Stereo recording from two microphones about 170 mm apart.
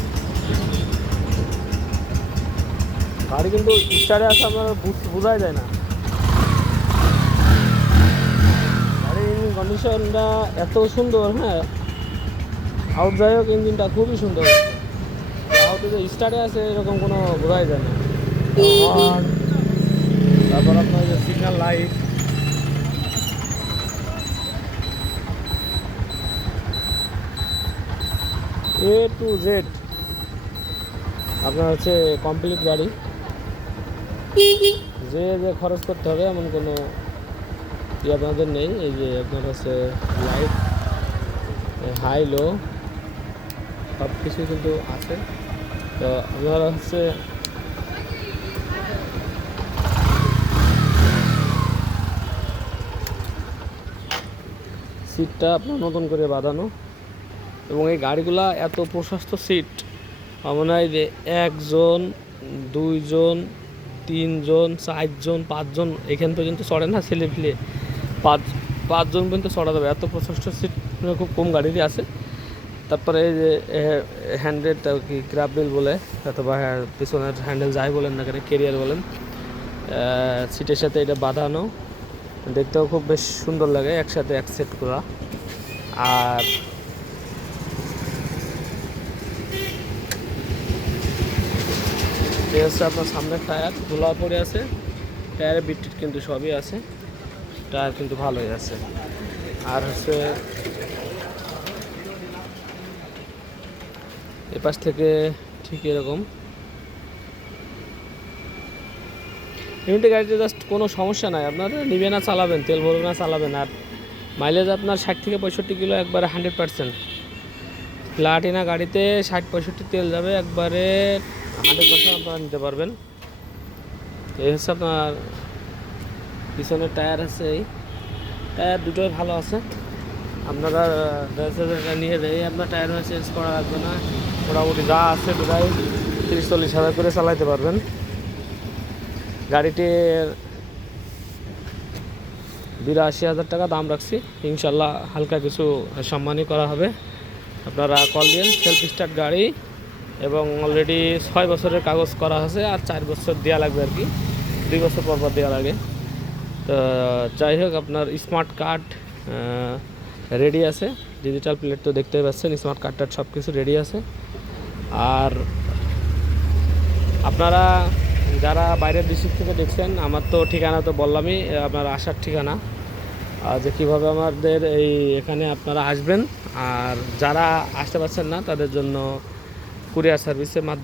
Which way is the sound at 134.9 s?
5° right (ahead or behind).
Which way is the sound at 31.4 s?
15° left (ahead or behind).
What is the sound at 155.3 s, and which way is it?
Speech, 5° right (ahead or behind).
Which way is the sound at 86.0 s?
Centre (ahead or behind).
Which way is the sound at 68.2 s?
5° right (ahead or behind).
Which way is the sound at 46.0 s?
25° left (ahead or behind).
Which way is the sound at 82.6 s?
15° right (ahead or behind).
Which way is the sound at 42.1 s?
30° left (ahead or behind).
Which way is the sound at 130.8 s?
5° right (ahead or behind).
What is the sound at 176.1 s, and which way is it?
Speech, 5° right (ahead or behind).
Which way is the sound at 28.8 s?
25° left (ahead or behind).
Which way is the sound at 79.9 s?
Centre (ahead or behind).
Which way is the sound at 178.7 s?
10° right (ahead or behind).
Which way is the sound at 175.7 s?
25° right (ahead or behind).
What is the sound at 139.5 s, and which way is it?
Speech, 5° right (ahead or behind).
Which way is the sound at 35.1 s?
35° left (ahead or behind).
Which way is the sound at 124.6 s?
10° right (ahead or behind).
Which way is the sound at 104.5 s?
Centre (ahead or behind).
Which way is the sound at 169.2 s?
25° right (ahead or behind).